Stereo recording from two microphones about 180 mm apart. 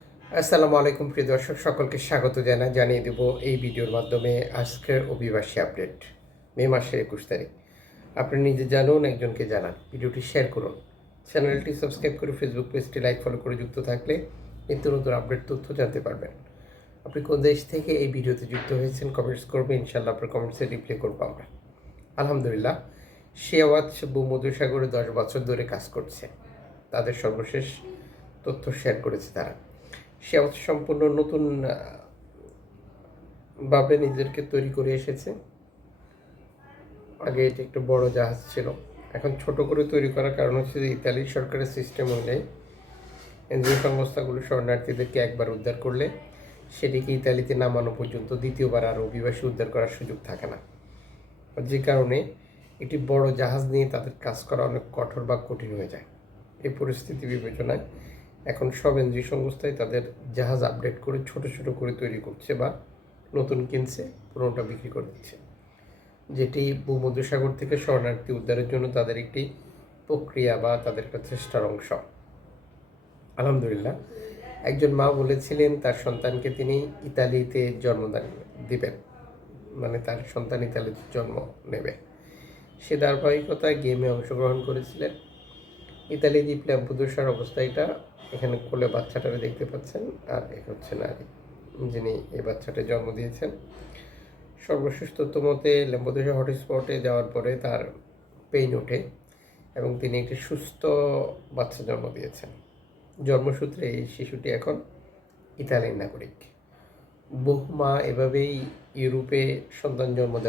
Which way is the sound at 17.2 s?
15° left (ahead or behind).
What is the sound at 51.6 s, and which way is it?
Speech, 10° left (ahead or behind).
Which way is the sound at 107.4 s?
15° left (ahead or behind).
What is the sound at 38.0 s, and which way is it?
Speech, 15° left (ahead or behind).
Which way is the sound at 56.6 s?
10° left (ahead or behind).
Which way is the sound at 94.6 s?
10° left (ahead or behind).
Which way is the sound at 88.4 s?
15° left (ahead or behind).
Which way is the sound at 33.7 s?
10° left (ahead or behind).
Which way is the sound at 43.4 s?
10° left (ahead or behind).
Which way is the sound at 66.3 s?
15° left (ahead or behind).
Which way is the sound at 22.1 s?
10° left (ahead or behind).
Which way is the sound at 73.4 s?
10° left (ahead or behind).